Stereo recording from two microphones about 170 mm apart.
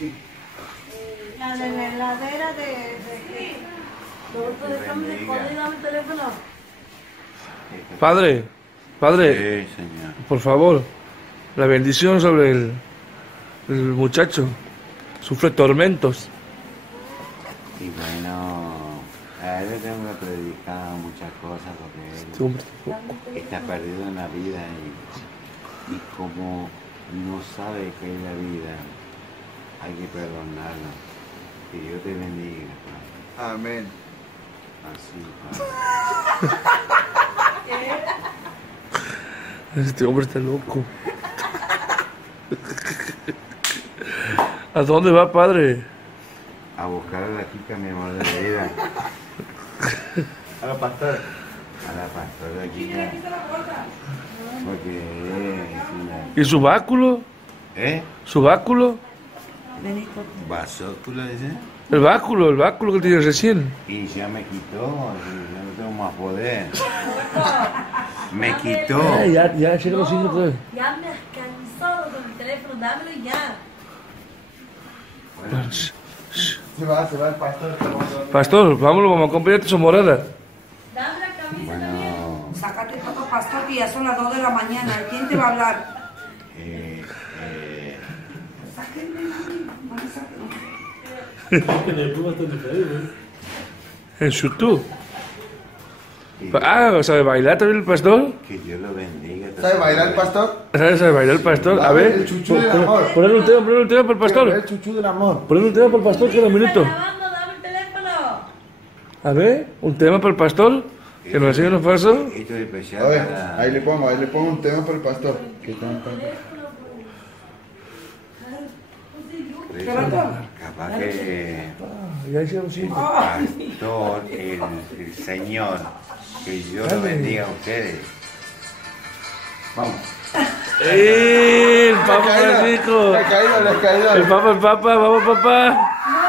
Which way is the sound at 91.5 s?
Centre (ahead or behind).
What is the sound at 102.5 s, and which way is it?
A man's voice, 25° right (ahead or behind).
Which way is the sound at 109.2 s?
15° right (ahead or behind).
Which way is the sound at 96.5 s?
Centre (ahead or behind).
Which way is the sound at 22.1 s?
25° right (ahead or behind).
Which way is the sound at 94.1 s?
Centre (ahead or behind).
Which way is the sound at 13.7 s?
Centre (ahead or behind).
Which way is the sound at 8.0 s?
Centre (ahead or behind).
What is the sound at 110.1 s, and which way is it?
Speech, centre (ahead or behind).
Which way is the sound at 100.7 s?
Centre (ahead or behind).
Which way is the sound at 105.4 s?
20° right (ahead or behind).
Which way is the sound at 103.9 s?
5° right (ahead or behind).